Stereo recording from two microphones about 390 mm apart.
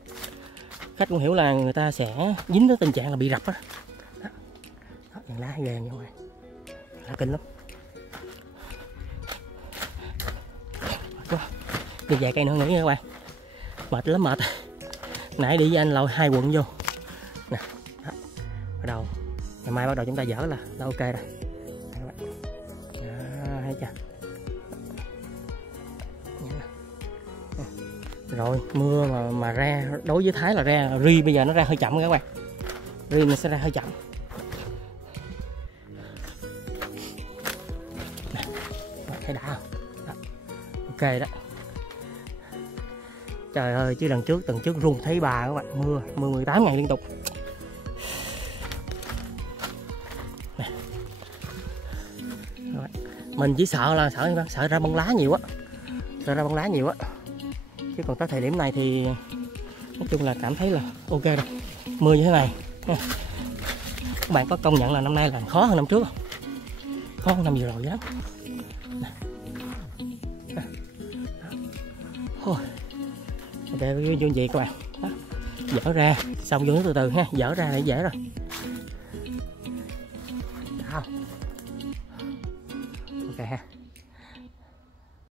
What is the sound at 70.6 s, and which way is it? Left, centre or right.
Music, left.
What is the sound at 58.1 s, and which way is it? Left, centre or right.
Speech, centre.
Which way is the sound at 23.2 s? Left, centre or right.
Left.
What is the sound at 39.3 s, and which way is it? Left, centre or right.
Music, centre.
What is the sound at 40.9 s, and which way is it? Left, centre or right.
Speech, centre.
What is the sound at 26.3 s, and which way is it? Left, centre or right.
Music, left.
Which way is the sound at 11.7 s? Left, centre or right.
Centre.